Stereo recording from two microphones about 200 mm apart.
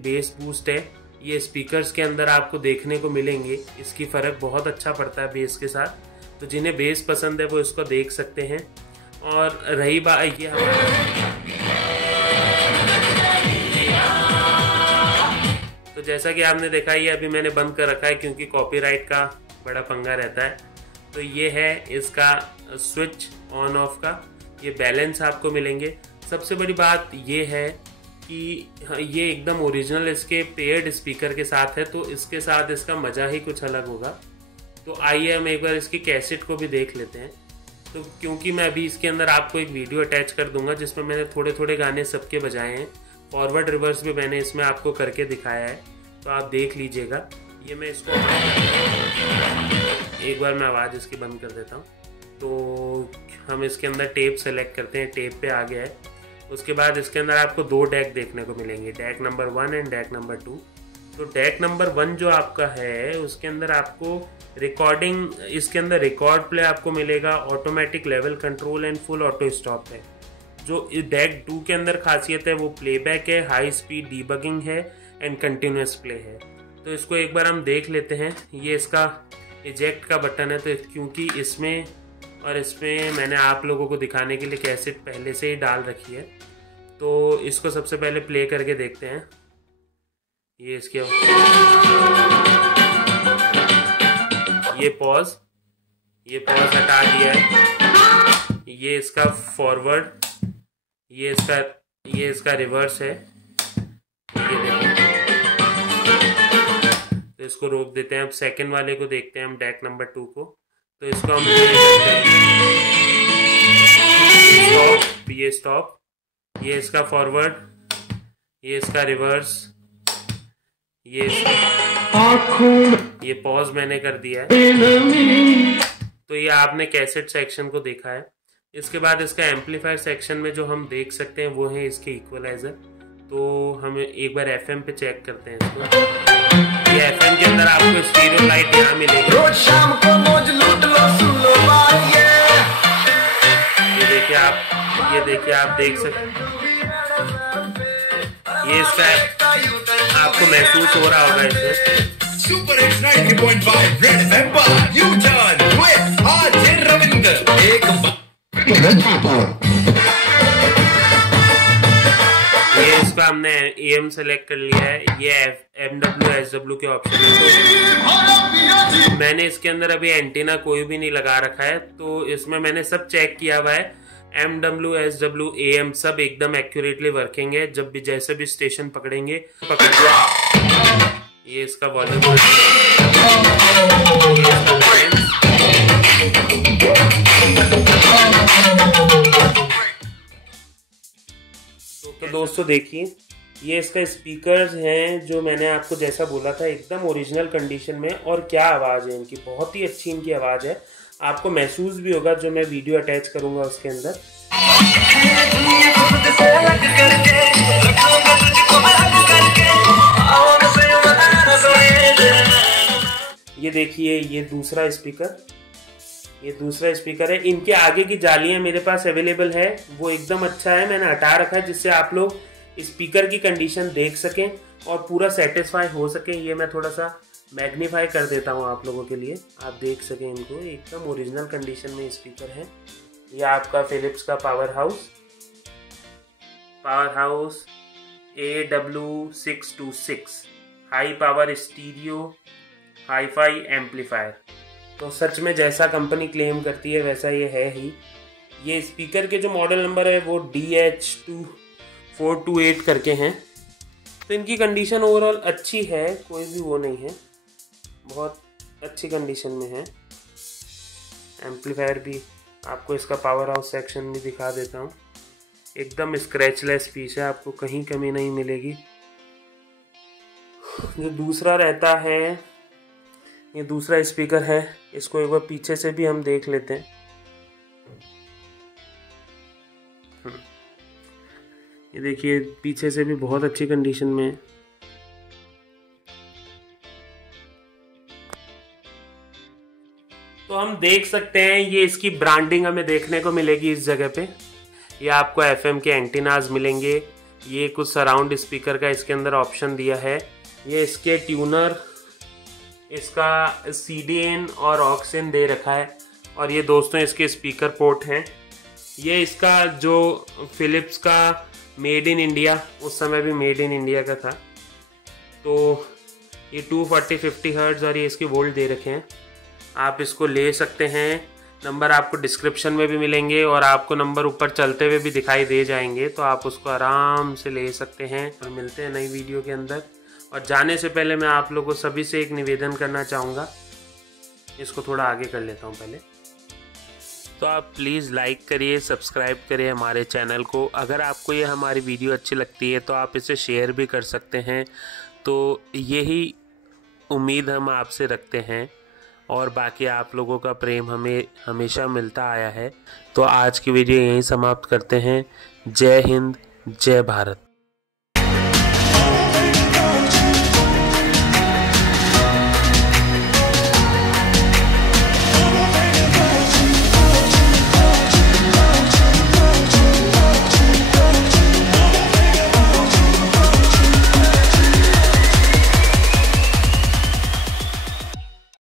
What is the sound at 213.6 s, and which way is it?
Speech, 25° right (ahead or behind).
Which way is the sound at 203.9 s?
Centre (ahead or behind).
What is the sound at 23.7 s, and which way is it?
Speech, 55° right (ahead or behind).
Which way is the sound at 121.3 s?
30° left (ahead or behind).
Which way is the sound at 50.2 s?
55° right (ahead or behind).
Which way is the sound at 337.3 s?
50° right (ahead or behind).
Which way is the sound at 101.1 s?
55° right (ahead or behind).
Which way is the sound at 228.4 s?
25° right (ahead or behind).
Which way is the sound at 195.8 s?
Centre (ahead or behind).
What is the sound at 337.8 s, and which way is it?
Speech, 40° right (ahead or behind).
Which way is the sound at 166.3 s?
60° right (ahead or behind).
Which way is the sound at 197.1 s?
35° right (ahead or behind).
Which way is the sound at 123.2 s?
50° right (ahead or behind).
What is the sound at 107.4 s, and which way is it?
Speech, 50° right (ahead or behind).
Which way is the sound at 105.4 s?
35° left (ahead or behind).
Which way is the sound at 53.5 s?
55° right (ahead or behind).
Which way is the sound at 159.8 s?
15° left (ahead or behind).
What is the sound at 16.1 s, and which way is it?
Speech, 55° right (ahead or behind).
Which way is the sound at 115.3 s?
55° right (ahead or behind).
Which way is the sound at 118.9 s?
50° right (ahead or behind).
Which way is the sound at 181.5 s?
55° right (ahead or behind).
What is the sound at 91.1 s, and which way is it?
Music, 30° left (ahead or behind).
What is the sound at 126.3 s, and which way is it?
Speech, 55° right (ahead or behind).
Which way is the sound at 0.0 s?
55° right (ahead or behind).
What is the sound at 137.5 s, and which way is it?
Speech, 55° right (ahead or behind).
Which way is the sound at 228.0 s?
Centre (ahead or behind).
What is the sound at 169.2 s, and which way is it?
Speech, 55° right (ahead or behind).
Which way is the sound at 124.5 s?
20° left (ahead or behind).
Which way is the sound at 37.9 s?
55° right (ahead or behind).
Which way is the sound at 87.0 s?
55° right (ahead or behind).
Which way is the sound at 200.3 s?
35° right (ahead or behind).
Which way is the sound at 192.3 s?
20° right (ahead or behind).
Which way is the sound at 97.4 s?
30° left (ahead or behind).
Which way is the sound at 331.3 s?
Centre (ahead or behind).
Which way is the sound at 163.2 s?
55° right (ahead or behind).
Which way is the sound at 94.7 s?
55° right (ahead or behind).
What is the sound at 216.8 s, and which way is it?
Speech, 30° right (ahead or behind).